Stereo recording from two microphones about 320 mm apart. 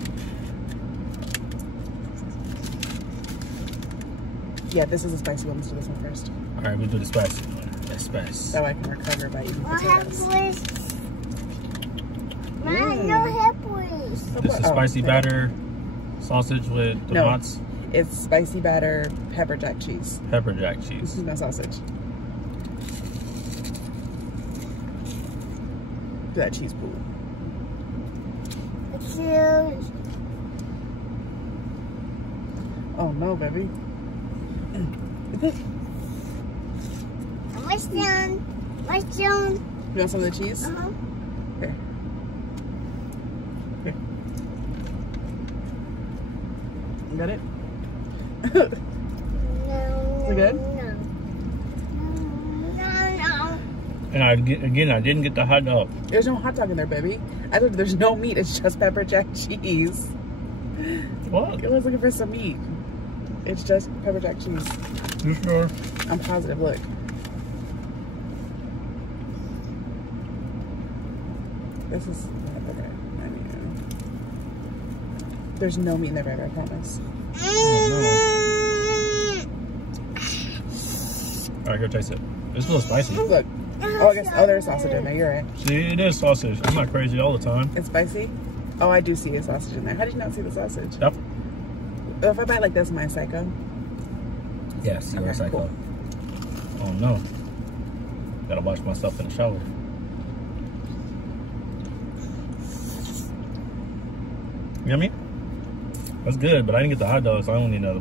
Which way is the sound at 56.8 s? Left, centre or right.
Centre.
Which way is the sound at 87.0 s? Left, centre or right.
Centre.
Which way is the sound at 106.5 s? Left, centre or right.
Right.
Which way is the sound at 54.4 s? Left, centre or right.
Centre.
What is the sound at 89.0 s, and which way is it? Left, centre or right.
Speech, centre.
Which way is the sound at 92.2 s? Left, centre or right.
Centre.